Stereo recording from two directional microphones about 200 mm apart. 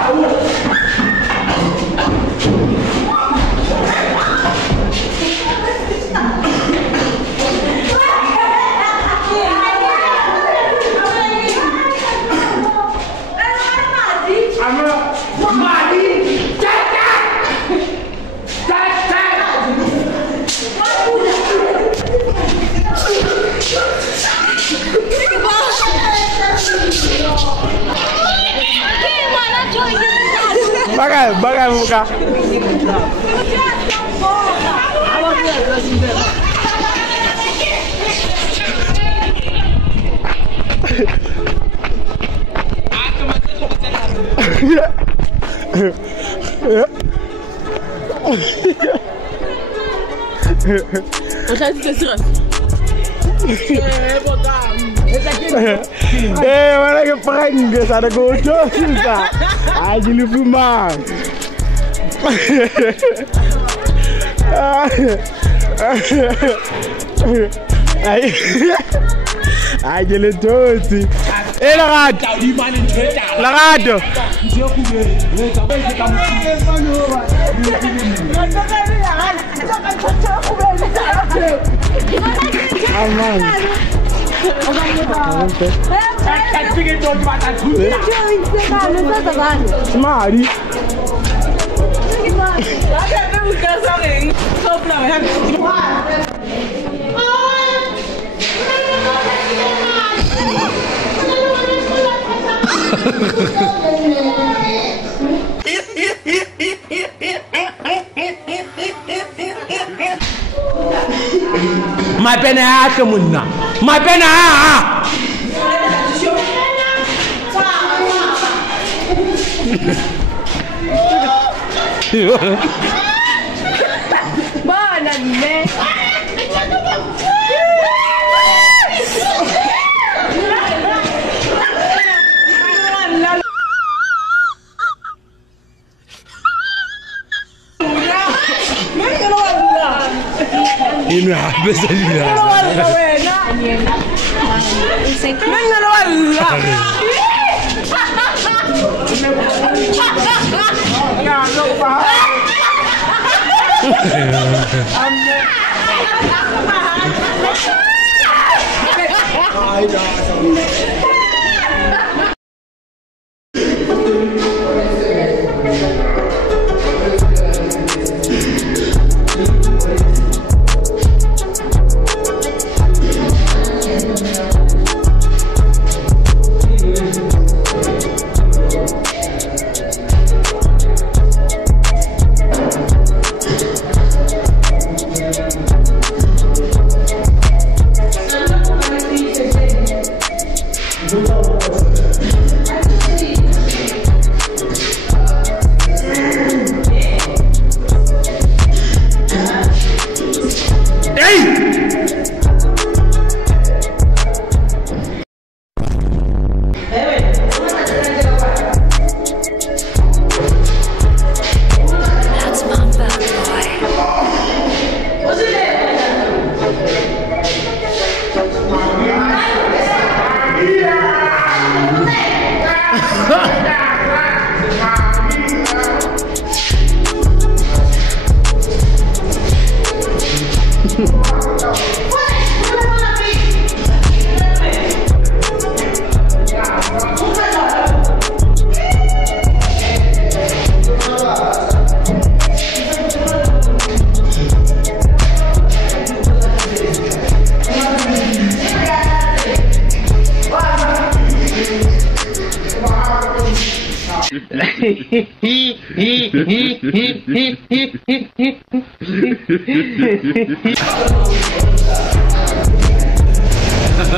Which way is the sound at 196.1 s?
Centre (ahead or behind).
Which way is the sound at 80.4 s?
Centre (ahead or behind).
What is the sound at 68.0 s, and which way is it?
Speech, centre (ahead or behind).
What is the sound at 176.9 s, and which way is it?
Music, centre (ahead or behind).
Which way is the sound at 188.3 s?
Centre (ahead or behind).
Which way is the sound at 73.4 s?
Centre (ahead or behind).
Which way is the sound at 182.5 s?
Centre (ahead or behind).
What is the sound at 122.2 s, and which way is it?
A man's voice, 15° left (ahead or behind).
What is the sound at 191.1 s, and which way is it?
Music, centre (ahead or behind).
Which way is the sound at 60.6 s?
25° left (ahead or behind).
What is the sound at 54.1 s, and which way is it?
Speech, 85° right.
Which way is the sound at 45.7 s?
15° right (ahead or behind).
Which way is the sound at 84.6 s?
Centre (ahead or behind).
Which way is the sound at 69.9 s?
20° right (ahead or behind).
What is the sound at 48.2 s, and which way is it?
Speech, 25° left (ahead or behind).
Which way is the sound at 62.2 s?
5° right (ahead or behind).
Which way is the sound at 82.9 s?
10° right (ahead or behind).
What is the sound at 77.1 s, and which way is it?
Speech, centre (ahead or behind).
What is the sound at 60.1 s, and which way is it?
Speech, 50° left (ahead or behind).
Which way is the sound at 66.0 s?
Centre (ahead or behind).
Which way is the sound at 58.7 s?
60° right (ahead or behind).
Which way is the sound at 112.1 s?
10° left (ahead or behind).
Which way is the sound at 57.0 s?
15° left (ahead or behind).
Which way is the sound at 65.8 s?
Centre (ahead or behind).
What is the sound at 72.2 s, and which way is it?
Music, 35° left (ahead or behind).